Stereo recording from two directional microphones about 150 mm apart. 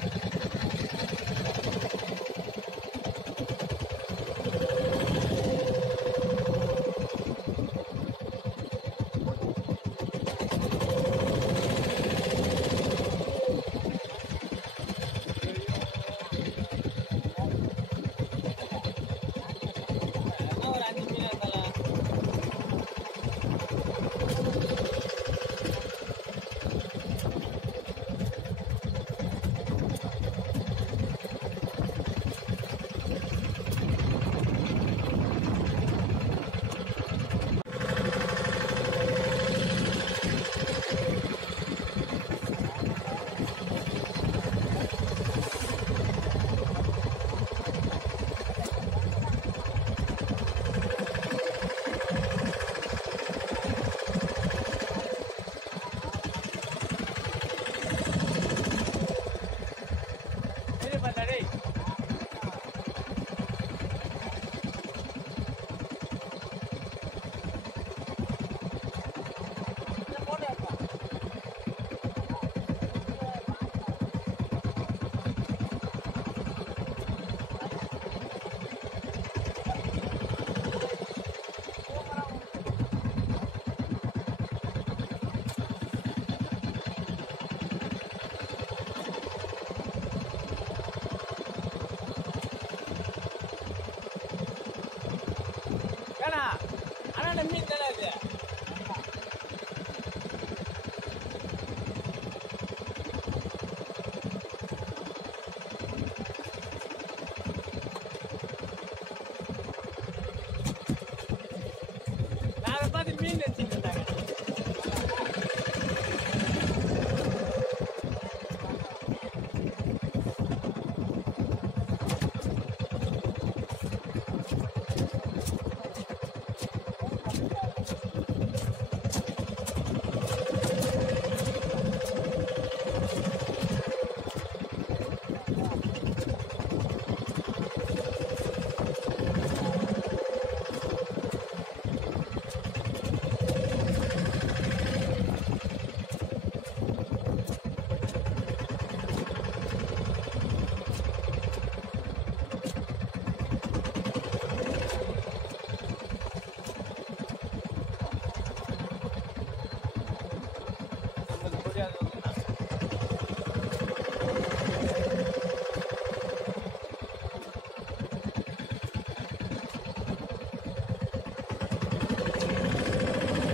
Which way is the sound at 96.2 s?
10° left (ahead or behind).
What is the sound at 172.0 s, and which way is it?
Vehicle, 25° left (ahead or behind).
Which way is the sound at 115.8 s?
40° left (ahead or behind).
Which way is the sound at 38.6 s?
25° left (ahead or behind).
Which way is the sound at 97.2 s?
25° left (ahead or behind).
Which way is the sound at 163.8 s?
20° right (ahead or behind).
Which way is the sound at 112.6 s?
5° right (ahead or behind).